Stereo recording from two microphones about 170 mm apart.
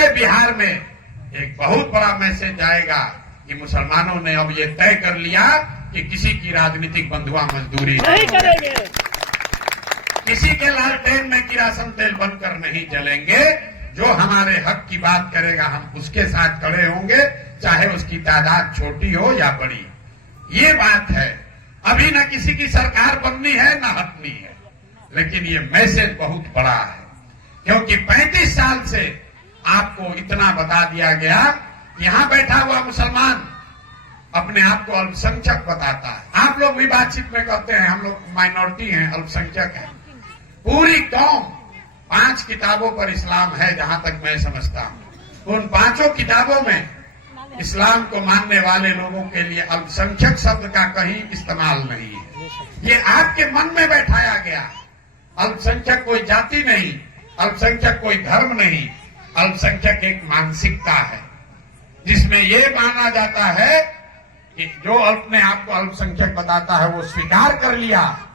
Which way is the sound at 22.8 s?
60° right (ahead or behind).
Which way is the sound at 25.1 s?
55° right (ahead or behind).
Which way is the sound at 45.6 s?
60° right (ahead or behind).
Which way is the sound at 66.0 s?
35° right (ahead or behind).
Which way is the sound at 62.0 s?
55° right (ahead or behind).